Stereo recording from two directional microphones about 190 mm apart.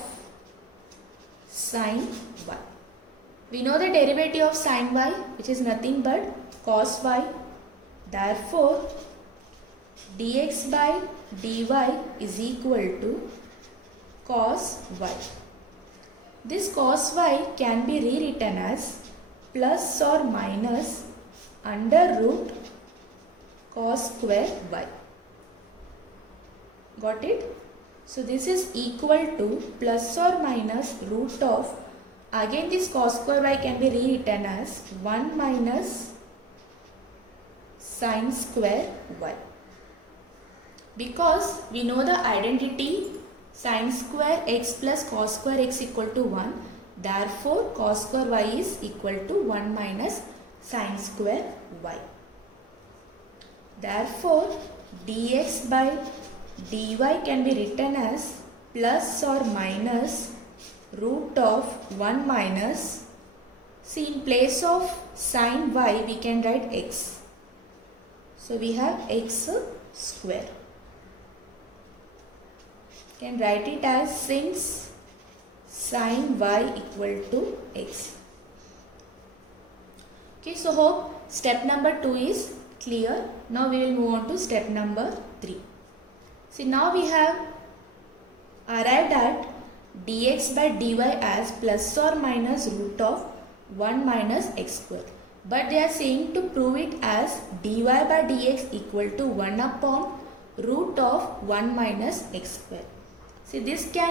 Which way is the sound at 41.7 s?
30° right (ahead or behind).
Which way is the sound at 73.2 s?
40° right (ahead or behind).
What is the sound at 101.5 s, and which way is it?
A woman's voice, 40° right (ahead or behind).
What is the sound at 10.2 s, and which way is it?
A woman's voice, 45° right (ahead or behind).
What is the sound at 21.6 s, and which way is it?
A woman's voice, 45° right (ahead or behind).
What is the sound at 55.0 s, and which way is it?
A woman's voice, 40° right (ahead or behind).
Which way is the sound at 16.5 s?
45° right (ahead or behind).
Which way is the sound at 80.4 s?
45° right (ahead or behind).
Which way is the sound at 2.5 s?
45° right (ahead or behind).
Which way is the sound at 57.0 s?
40° right (ahead or behind).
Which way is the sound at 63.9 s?
40° right (ahead or behind).